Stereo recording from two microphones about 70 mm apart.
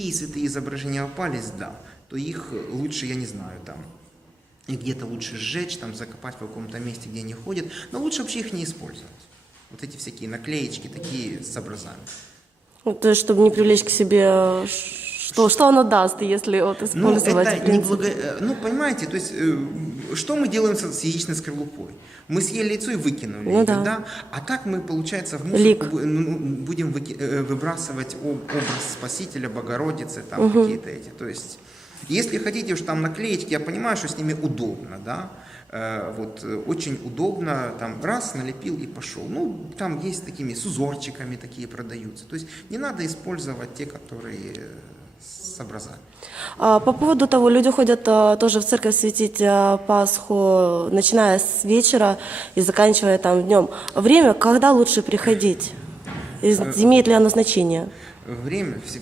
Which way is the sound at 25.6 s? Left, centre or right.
Right.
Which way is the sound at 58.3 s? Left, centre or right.
Centre.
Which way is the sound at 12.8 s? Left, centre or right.
Right.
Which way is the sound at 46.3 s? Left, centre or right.
Centre.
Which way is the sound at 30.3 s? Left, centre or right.
Right.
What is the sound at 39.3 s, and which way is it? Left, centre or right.
A woman's voice, centre.